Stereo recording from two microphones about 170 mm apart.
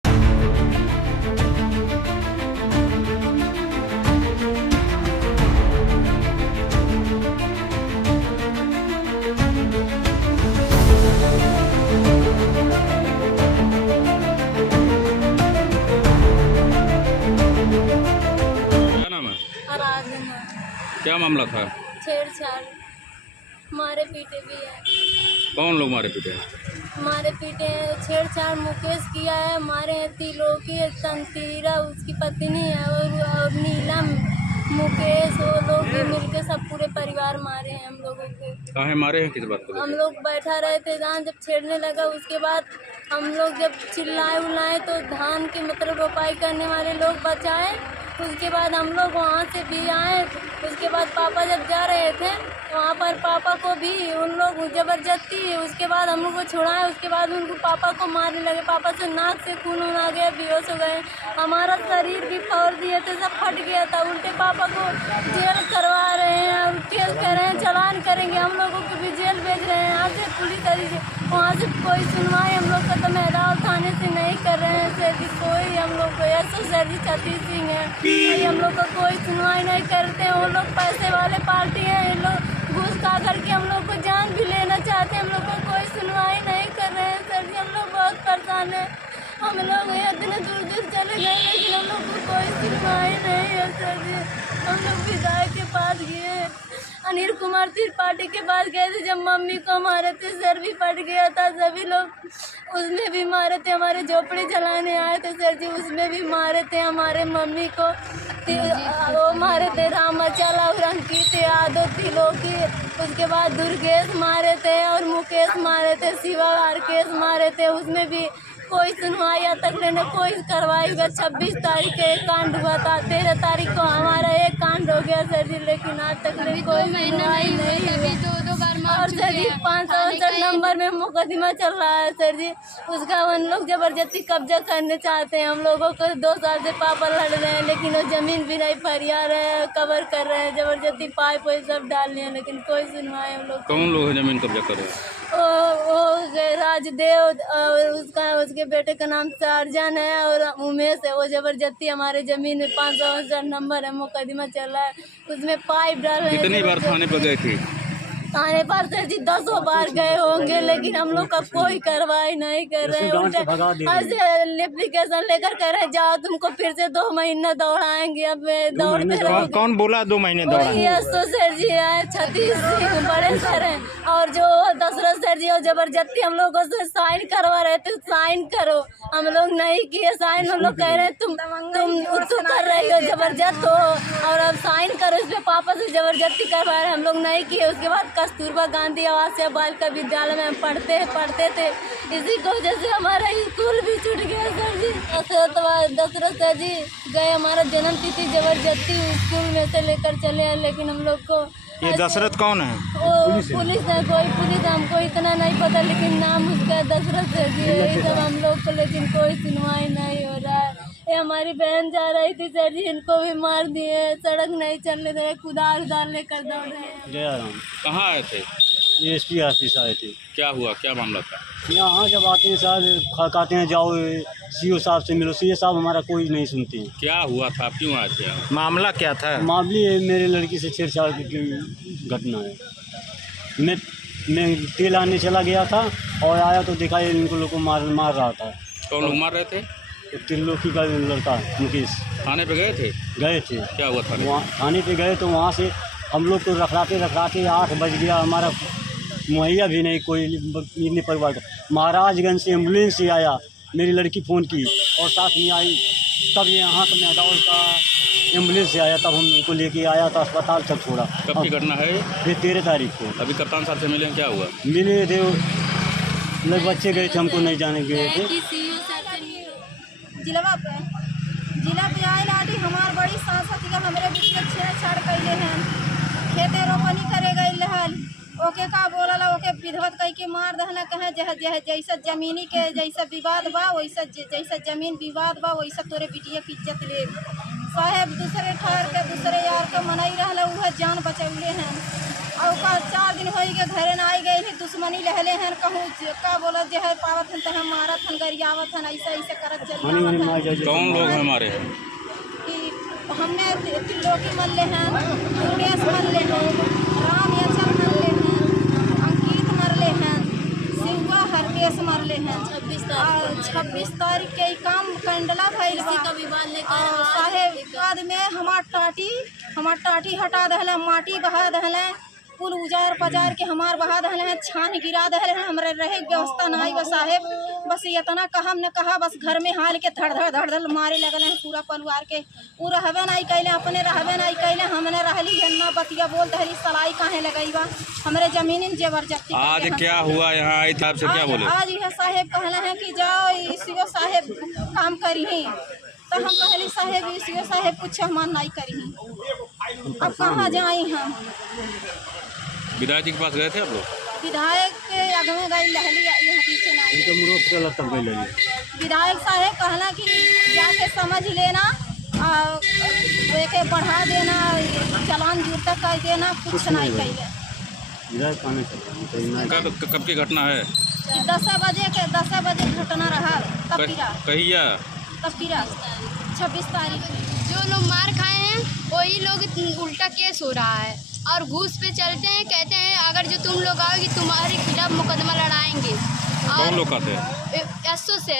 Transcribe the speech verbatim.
क्या मामला था? छेड़छाड़, मारे पीटे भी है। कौन लोग मारे पीटे हैं? मारे पीटे हैं, छेड़छाड़ मुकेश किया है, मारे हैं तिलोकी, तंतीरा उसकी पत्नी है और, और नीलम, मुकेश, वो लोग भी मिलके सब पूरे परिवार मारे हैं हम लोगों को। कहाँ मारे हैं, किस बात को? हम लोग बैठा रहे थे, धान जब छेड़ने लगा उसके बाद हम लोग जब चिल्लाए उल्लाए तो धान के मतलब रोपाई करने वाले लोग बचाए। उसके बाद हम लोग वहाँ से भी आए। उसके बाद पापा जब जा रहे थे वहाँ पर पापा को भी उन लोग ज़बरदस्ती, उसके बाद हम लोग को छुड़ाए। उसके बाद उनको पापा को मारने लगे, पापा से नाक से खून आ गया, बेहोश हो गए। हमारा शरीर भी फोड़ दिए थे, सब फट गया था। उल्टे पापा को जेल करवा रहे हैं और जेल कर रहे हैं, चालान करेंगे, हम लोगों को भी जेल भेज रहे हैं। यहाँ से पुलिस वहाँ से कोई सुनवाई हम लोग का तो मेहराल थाने से नहीं कर रहे हैं। सर कोई हम लोग को ऐसा सर जी छत्तीस सिंह है, कोई हम लोग को कोई सुनवाई नहीं करते हैं। वो लोग पैसे वाले पार्टी हैं, ये लोग घूस खा करके हम लोग को जान भी लेना चाहते हैं। हम लोग को कोई सुनवाई नहीं कर रहे हैं। सर जी हम लोग बहुत परेशान हैं। हम लोग इतने दूर दूर चले गए लेकिन हम लोग को कोई सुनवाई नहीं है। सर जी हम लोग विधायक के पास गए, अनिल कुमार त्रिपाठी के पास गए थे, जब मम्मी को मारे थे सर भी फट गया था। सभी लोग उसमें भी मारे थे, हमारे झोपड़ी जलाने आए थे सर जी, उसमें भी मारे थे हमारे मम्मी को। वो मारे थे रामाचाला और अंकित यादव तिलोकी, उसके बाद दुर्गेश मारे थे और मुकेश मारे थे, शिवा आरकेश मारे थे। उसमें भी कोई सुनवाई तक लेने कोई कार्रवाई। छब्बीस तारीख के एक कांड हुआ था, तेरह तारीख को हमारा एक कांड हो गया सर जी, लेकिन आज तक कोई सुनवाई नहीं हुई। और सर जी पाँच सौ उनसठ नंबर में मुकदमा चल रहा है सर जी, उसका हम लोग जबरदस्ती कब्जा करने चाहते हैं। हम लोगों को दो साल से पापा लड़ रहे हैं, लेकिन वो जमीन भी नहीं फरिया रहे हैं, कवर कर रहे हैं, जबरदस्ती पाइप वाइप सब डाल रहे हैं, लेकिन कोई सुनवाई हम लोग। कौन लोग जमीन कब्जा कर रहे हैं? ओ, ओ राजदेव और उसका उसके बेटे का नाम सार्जन है और उमेश है। वो जबरदस्ती हमारे जमीन में पाँच सौ उनसठ नंबर है, मुकदमा चल रहा है, उसमें पाइप डाल रहे हैं। कितनी बार थाने पर गए थे? थाने पर सर जी दसों बार गए होंगे, लेकिन हम लोग का कोई कार्रवाई नहीं कर रहे हैं। उल्टे एप्लीकेशन लेकर कह रहे जाओ तुमको फिर से दो महीना दौड़ाएंगे। अब दौड़ते रहो। कौन बोला दो महीने दौड़ाएंगे? तो सर जी है, छत्तीस सिंह बड़े सर हैं, और जो दशरथ सर जी जबरदस्ती हम लोगों से साइन करवा रहे थे, साइन करो, हम लोग नहीं किए साइन। हम लोग कह रहे हैं तुम तुम तुम कर रही हो, जबरदस्त हो और अब साइन करो। इस पर पापा से जबरदस्ती करवा रहे हैं, हम लोग नहीं किए। उसके बाद कस्तूरबा गांधी आवासीय बालिका विद्यालय में हम पढ़ते पढ़ते थे, इसी की वजह से हमारा स्कूल भी छूट गया सर जी। दशरथ सर जी गए, हमारा जन्म तिथि जबरदस्ती स्कूल में से लेकर चले हैं, लेकिन हम लोग को ये दशरथ कौन है? वो पुलिस है, कोई पुलिस हमको इतना नहीं पता, लेकिन नाम उसका दशरथ है जी, यही सब हम लोग को, लेकिन कोई सुनवाई नहीं हो रहा है। ये हमारी बहन जा रही थी सर जी, इनको भी मार दिए, सड़क नहीं चलने दे, कुदाल उदाल लेकर दौड़ रहे हैं। जयराम कहाँ आए थे? ये एस पी ऑफिस आए थे। क्या हुआ, क्या मामला था? यहाँ जब आते हैं सर कहते हैं जाओ सीओ साहब से मिलो, सीओ साहब हमारा कोई नहीं सुनते। क्या हुआ था, क्यों आए थे? मामला क्या था? मामले मेरे लड़की से छेड़छाड़ की घटना है। मैं मैं तेल आने चला गया था और आया तो देखा इनको लोग को मार मार रहा था। कौन लोग मार रहे थे? त्रिलोकी का लड़का मुकेश। थाने पे गए थे? गए थे। क्या हुआ था? वहाँ थाने पे गए तो वहाँ से हम लोग को रखराते रखराते आठ बज गया, हमारा मुहैया भी नहीं कोई इतने परिवार का। महाराजगंज से एम्बुलेंस से आया, मेरी लड़की फ़ोन की और साथ में आई, तब यहाँ का मैदान का एम्बुलेंस से आया, तब हम उनको लेके आया तो अस्पताल तक छोड़ा। कब की घटना है? ये तेरह तारीख को। अभी कप्तान साहब से मिले, क्या हुआ? मिले थे, लोग बच्चे गए थे, हमको नहीं जाने गए थे। जिला पे जिला पे आए लाठी हमार बड़ी सांसद का हमारे बीच में छेड़छाड़ कैले हैं, खेते रोपनी करे गई लहल, ओके का बोला ओके विधवत कह के मार दहना, कहे जह जह जैसा जमीनी के जैसा विवाद बा वैसा जैसा जमीन विवाद बा वैसा तोरे बिटिया की इज्जत ले। साहेब दूसरे ठहर के दूसरे यार के मनाई रहा, वह जान बचौले हैं। और का चार दिन हो गए घरे न आई गई, दुश्मनी लहले हैं, कहूँ का बोला जो है पावत हन तह मारत हन गरियावत हन, ऐसा ऐसा करत चल। कौन लोग हैं हमारे? हमने त्रिलोकी मल्ले हैं, दुर्गेश मल्ले हैं, राम यचन मल्ले हैं, अंकित मरले हैं, शिवा हरकेश मरले हैं। छब्बीस तारीख के काम कंडला भैल साहेब बाद में हमार टाटी हमार टाटी हटा दहले, माटी बहा दहले, पुल उजार पजार के हमार बहा दहले हैं, छान गिरा दहले हैं, हमारे रहे व्यवस्था नहीं बस साहेब। बस इतना कहा हमने कहा, बस घर में हाल के धड़ धड़ धड़ धड़ मारे लगल हैं पूरा परिवार के। पूरा रहबे नहीं कैले, अपने रहबे नहीं कैले, हमने रहली ना बतिया बोल दहली सलाई काहे लगई बा हमारे जमीन जबरदस्ती। आज क्या हुआ यहाँ आई था, आपसे क्या बोले? आज यह साहेब कहला है कि जाओ इसी साहेब काम करी, तो हम कहली साहेब इसी साहेब कुछ हमान नहीं करी, अब कहाँ जाई हम? विधायक जी के पास गए थे आप लोग? विधायक के आगे में गई लहली, यहाँ पीछे नहीं। विधायक साहेब कहना कि जाके समझ लेना, एक बढ़ा देना, चालान जुर्ता कर देना, कुछ नहीं कहिए। कब कब की घटना है? दस बजे के दस बजे घटना रहा, कहिया छब्बीस तारीख। जो लोग मार खाए हैं वही लोग उल्टा केस हो रहा है और घूस पे चलते हैं, कहते हैं अगर जो तुम लोग आओगे तुम्हारे खिलाफ मुकदमा लड़ाएंगे। कौन लोग आते हैं? एसओ से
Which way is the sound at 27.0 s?
15° right (ahead or behind).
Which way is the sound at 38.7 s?
60° right (ahead or behind).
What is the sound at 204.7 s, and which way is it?
Speech, 20° right (ahead or behind).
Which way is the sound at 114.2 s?
15° right (ahead or behind).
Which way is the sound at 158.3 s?
10° right (ahead or behind).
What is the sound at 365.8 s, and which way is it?
Speech, 10° right (ahead or behind).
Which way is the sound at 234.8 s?
5° right (ahead or behind).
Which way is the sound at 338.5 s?
10° right (ahead or behind).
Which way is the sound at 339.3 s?
65° right (ahead or behind).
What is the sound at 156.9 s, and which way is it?
Speech, 80° right.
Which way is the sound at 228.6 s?
5° left (ahead or behind).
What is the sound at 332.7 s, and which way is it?
A woman's voice, 50° right (ahead or behind).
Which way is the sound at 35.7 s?
15° right (ahead or behind).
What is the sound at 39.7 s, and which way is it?
Female singing, 15° right (ahead or behind).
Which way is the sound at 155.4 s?
15° right (ahead or behind).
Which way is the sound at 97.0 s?
10° right (ahead or behind).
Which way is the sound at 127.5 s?
30° right (ahead or behind).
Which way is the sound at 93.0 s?
15° right (ahead or behind).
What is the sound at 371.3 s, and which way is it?
Speech, 10° right (ahead or behind).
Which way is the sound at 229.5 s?
10° right (ahead or behind).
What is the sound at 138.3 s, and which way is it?
Speech, 10° right (ahead or behind).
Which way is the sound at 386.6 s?
50° right (ahead or behind).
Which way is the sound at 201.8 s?
10° left (ahead or behind).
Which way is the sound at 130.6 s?
10° right (ahead or behind).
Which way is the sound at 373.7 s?
75° right (ahead or behind).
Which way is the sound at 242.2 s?
45° right (ahead or behind).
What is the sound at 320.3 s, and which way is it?
A woman's voice, 50° right (ahead or behind).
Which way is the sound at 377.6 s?
15° right (ahead or behind).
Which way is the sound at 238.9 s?
50° right (ahead or behind).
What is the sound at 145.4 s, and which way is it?
Speech, 10° right (ahead or behind).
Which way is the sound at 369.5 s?
75° right (ahead or behind).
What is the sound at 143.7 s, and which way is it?
Speech, 65° right (ahead or behind).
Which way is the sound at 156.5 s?
65° right (ahead or behind).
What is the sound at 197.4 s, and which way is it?
Speech, 20° right (ahead or behind).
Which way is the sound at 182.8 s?
10° right (ahead or behind).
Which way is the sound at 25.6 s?
60° right (ahead or behind).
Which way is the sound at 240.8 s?
5° right (ahead or behind).